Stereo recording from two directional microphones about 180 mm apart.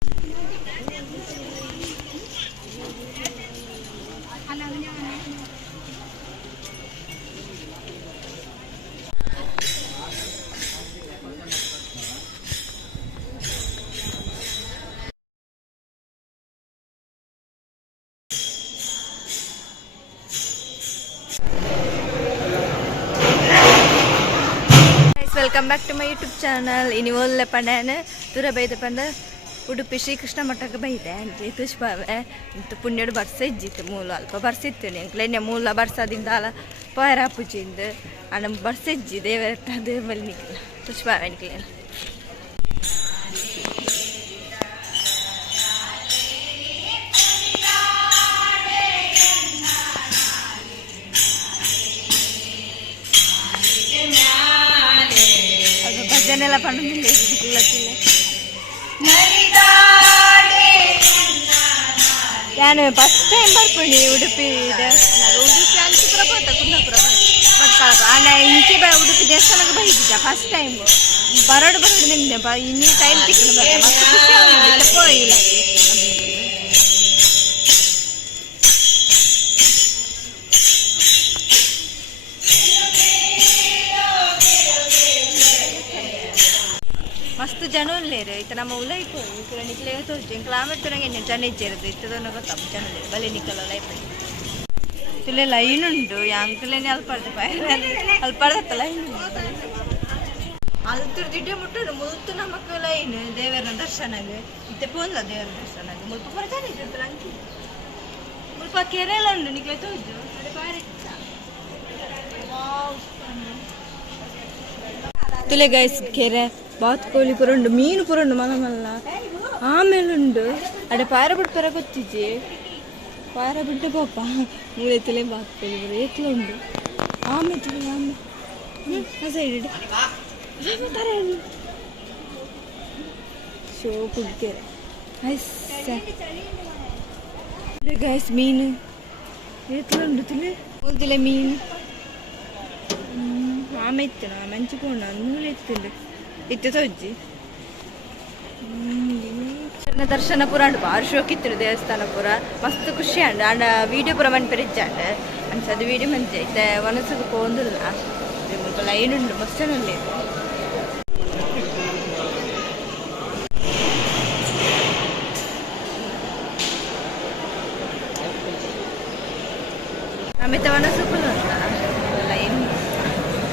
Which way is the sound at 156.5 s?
Centre (ahead or behind).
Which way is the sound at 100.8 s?
5° right (ahead or behind).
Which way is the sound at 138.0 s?
40° right (ahead or behind).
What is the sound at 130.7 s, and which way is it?
Speech, 45° right (ahead or behind).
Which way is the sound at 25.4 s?
5° left (ahead or behind).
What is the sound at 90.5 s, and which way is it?
Speech, centre (ahead or behind).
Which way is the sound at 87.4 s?
5° right (ahead or behind).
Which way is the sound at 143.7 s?
60° right (ahead or behind).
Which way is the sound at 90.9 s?
10° right (ahead or behind).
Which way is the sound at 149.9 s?
Centre (ahead or behind).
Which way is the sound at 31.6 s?
10° left (ahead or behind).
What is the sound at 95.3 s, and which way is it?
Speech, 10° right (ahead or behind).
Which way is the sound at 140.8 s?
40° right (ahead or behind).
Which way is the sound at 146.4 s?
70° right (ahead or behind).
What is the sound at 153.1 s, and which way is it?
A woman's voice, centre (ahead or behind).